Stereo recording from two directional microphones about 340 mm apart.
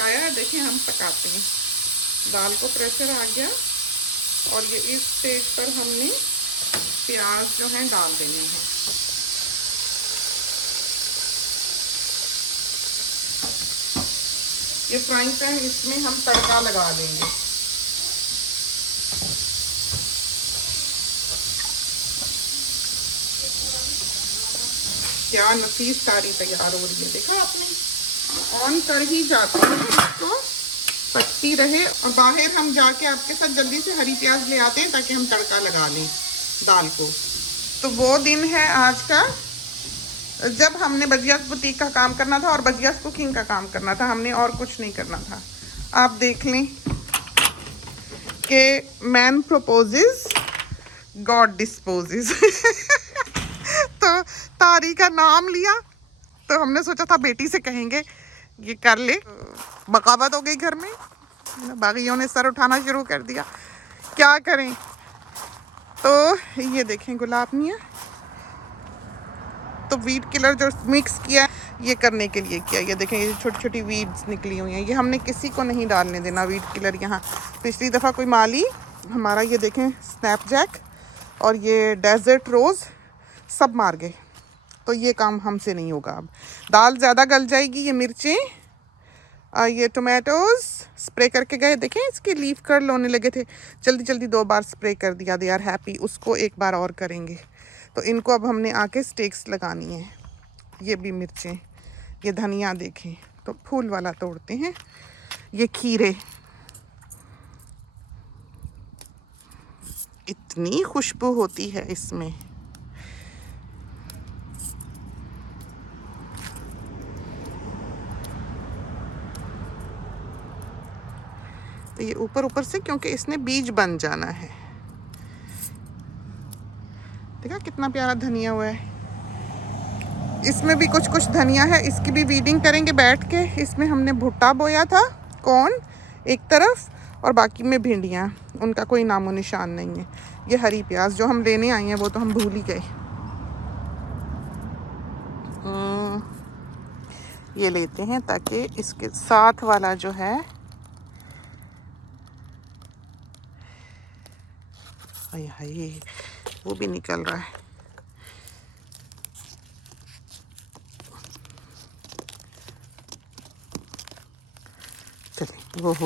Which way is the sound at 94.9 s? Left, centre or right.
Centre.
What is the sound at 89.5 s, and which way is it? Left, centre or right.
Speech, centre.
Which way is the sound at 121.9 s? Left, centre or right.
Centre.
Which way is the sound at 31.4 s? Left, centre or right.
Centre.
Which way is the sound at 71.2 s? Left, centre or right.
Centre.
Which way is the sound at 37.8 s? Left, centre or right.
Centre.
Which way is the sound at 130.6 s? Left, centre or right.
Centre.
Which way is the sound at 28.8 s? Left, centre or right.
Centre.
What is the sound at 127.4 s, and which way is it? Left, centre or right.
Speech, centre.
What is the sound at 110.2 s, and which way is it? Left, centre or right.
Speech, centre.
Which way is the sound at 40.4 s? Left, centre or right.
Centre.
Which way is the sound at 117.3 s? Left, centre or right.
Left.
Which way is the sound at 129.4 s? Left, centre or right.
Left.